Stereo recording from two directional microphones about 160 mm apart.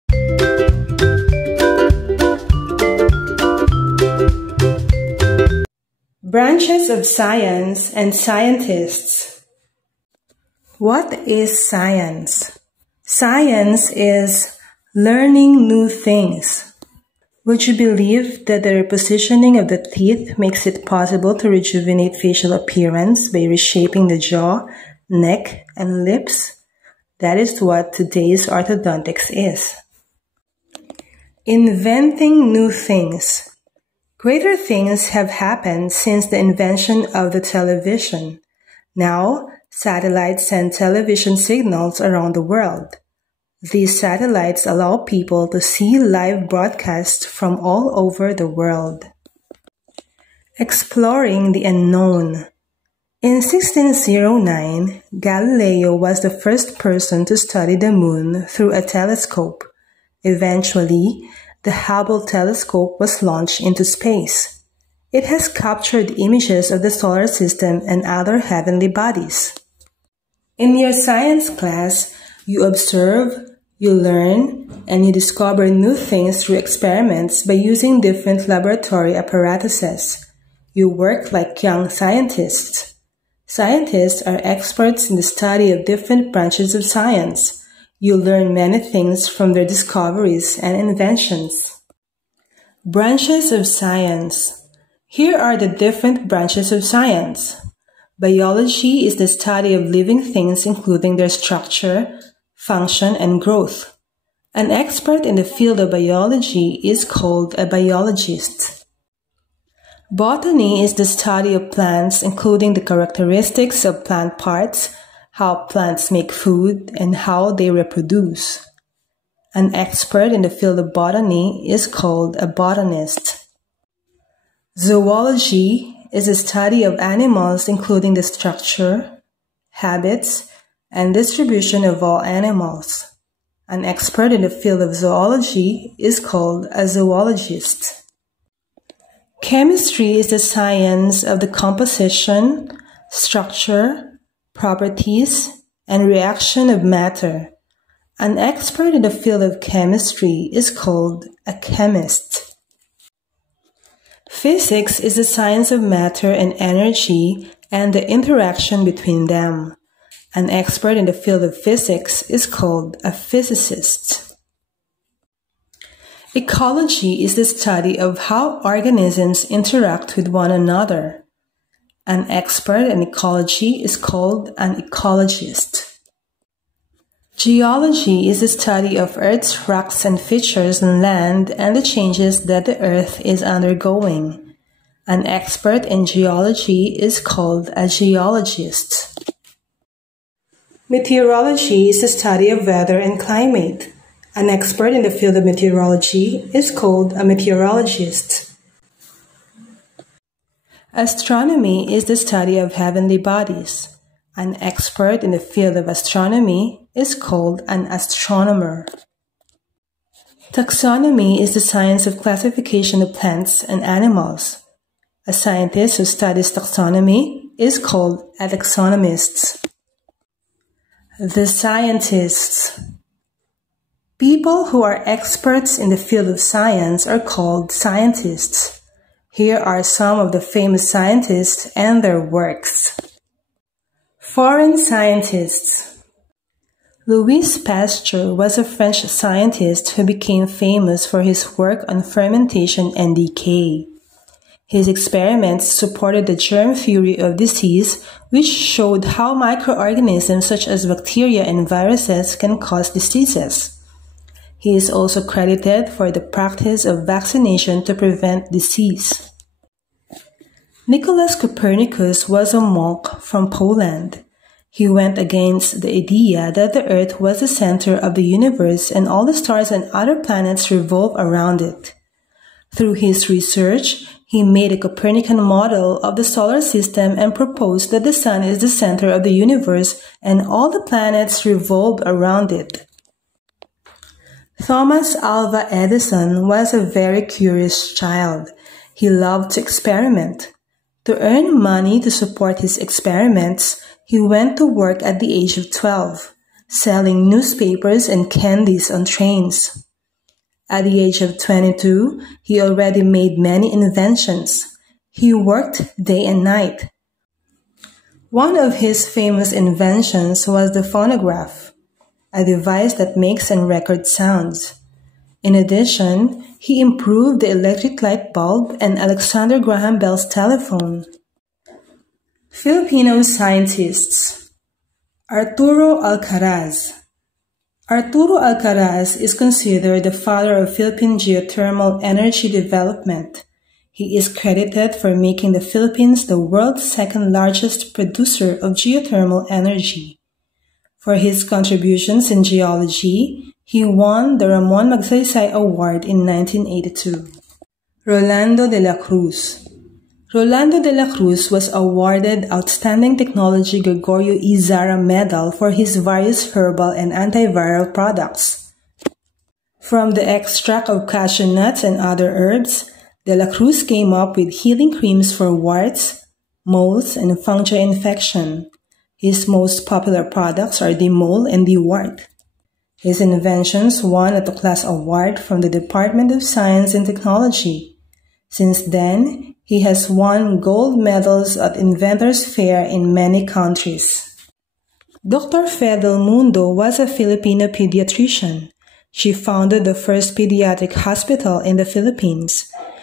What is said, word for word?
Branches of science and scientists. What is science? Science is learning new things. Would you believe that the repositioning of the teeth makes it possible to rejuvenate facial appearance by reshaping the jaw, neck, and lips? That is what today's orthodontics is. Inventing new things. Greater things have happened since the invention of the television. Now, satellites send television signals around the world. These satellites allow people to see live broadcasts from all over the world. Exploring the unknown. In sixteen oh nine, Galileo was the first person to study the moon through a telescope. Eventually, the Hubble telescope was launched into space. It has captured images of the solar system and other heavenly bodies. In your science class, you observe, you learn, and you discover new things through experiments by using different laboratory apparatuses. You work like young scientists. Scientists are experts in the study of different branches of science. You learn many things from their discoveries and inventions. Branches of science. Here are the different branches of science. Biology is the study of living things, including their structure, function, and growth. An expert in the field of biology is called a biologist. Botany is the study of plants, including the characteristics of plant parts, how plants make food, and how they reproduce. An expert in the field of botany is called a botanist. Zoology is the study of animals, including the structure, habits, and distribution of all animals. An expert in the field of zoology is called a zoologist. Chemistry is the science of the composition, structure, properties, and reaction of matter. An expert in the field of chemistry is called a chemist. Physics is the science of matter and energy and the interaction between them. An expert in the field of physics is called a physicist. Ecology is the study of how organisms interact with one another. An expert in ecology is called an ecologist. Geology is the study of Earth's rocks and features on land and the changes that the Earth is undergoing. An expert in geology is called a geologist. Meteorology is the study of weather and climate. An expert in the field of meteorology is called a meteorologist. Astronomy is the study of heavenly bodies. An expert in the field of astronomy is called an astronomer. Taxonomy is the science of classification of plants and animals. A scientist who studies taxonomy is called a taxonomist. The scientists. People who are experts in the field of science are called scientists. Here are some of the famous scientists and their works. Foreign scientists. Louis Pasteur was a French scientist who became famous for his work on fermentation and decay. His experiments supported the germ theory of disease, which showed how microorganisms such as bacteria and viruses can cause diseases. He is also credited for the practice of vaccination to prevent disease. Nicholas Copernicus was a monk from Poland. He went against the idea that the Earth was the center of the universe and all the stars and other planets revolve around it. Through his research, he made a Copernican model of the solar system and proposed that the sun is the center of the universe and all the planets revolve around it. Thomas Alva Edison was a very curious child. He loved to experiment. To earn money to support his experiments, he went to work at the age of twelve, selling newspapers and candies on trains. At the age of twenty-two, he already made many inventions. He worked day and night. One of his famous inventions was the phonograph, a device that makes and records sounds. In addition, he improved the electric light bulb and Alexander Graham Bell's telephone. Filipino scientists. Arturo Alcaraz. Arturo Alcaraz is considered the father of Philippine geothermal energy development. He is credited for making the Philippines the world's second largest producer of geothermal energy. For his contributions in geology, he won the Ramon Magsaysay Award in nineteen eighty-two. Rolando de la Cruz. Rolando de la Cruz was awarded Outstanding Technology Gregorio E. Zara Medal for his various herbal and antiviral products. From the extract of cashew nuts and other herbs, de la Cruz came up with healing creams for warts, moles, and fungi infection. His most popular products are D-Mole and D-Wart. His inventions won a Tuklas Award from the Department of Science and Technology. Since then, he has won gold medals at Inventors Fair in many countries. Doctor Fe del Mundo was a Filipino pediatrician. She founded the first pediatric hospital in the Philippines.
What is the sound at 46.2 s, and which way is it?
A woman's voice, 15° left (ahead or behind).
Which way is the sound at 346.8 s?
25° left (ahead or behind).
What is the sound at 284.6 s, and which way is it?
A woman's voice, 25° left (ahead or behind).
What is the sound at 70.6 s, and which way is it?
Speech, 15° left (ahead or behind).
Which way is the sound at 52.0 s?
Centre (ahead or behind).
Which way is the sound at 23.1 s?
10° left (ahead or behind).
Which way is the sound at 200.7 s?
25° left (ahead or behind).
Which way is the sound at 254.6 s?
25° left (ahead or behind).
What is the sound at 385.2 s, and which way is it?
Speech, 30° left (ahead or behind).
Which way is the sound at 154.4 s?
40° left (ahead or behind).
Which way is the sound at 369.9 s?
30° left (ahead or behind).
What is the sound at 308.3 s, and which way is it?
Speech, 20° left (ahead or behind).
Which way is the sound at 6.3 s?
10° left (ahead or behind).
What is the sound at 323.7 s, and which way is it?
A woman's voice, 15° left (ahead or behind).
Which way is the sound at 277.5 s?
30° left (ahead or behind).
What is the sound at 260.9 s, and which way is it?
Speech, 30° left (ahead or behind).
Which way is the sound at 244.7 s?
30° left (ahead or behind).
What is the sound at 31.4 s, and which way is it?
Speech, 20° left (ahead or behind).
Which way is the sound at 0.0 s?
Centre (ahead or behind).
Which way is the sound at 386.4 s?
35° left (ahead or behind).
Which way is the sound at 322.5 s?
15° left (ahead or behind).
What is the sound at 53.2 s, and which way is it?
A woman's voice, 20° left (ahead or behind).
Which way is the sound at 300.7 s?
20° left (ahead or behind).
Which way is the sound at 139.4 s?
35° left (ahead or behind).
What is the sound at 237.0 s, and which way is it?
Speech, 25° left (ahead or behind).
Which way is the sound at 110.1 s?
30° left (ahead or behind).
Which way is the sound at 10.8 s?
20° left (ahead or behind).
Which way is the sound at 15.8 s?
15° left (ahead or behind).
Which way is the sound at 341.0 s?
35° left (ahead or behind).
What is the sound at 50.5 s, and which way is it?
A woman's voice, 20° left (ahead or behind).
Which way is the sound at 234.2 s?
10° left (ahead or behind).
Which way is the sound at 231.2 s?
20° left (ahead or behind).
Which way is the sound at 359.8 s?
20° left (ahead or behind).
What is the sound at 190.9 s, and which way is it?
Speech, 15° left (ahead or behind).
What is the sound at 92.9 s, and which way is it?
Speech, 30° left (ahead or behind).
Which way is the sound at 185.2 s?
30° left (ahead or behind).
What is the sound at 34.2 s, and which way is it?
Speech, 15° left (ahead or behind).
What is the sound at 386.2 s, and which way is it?
Speech, 20° left (ahead or behind).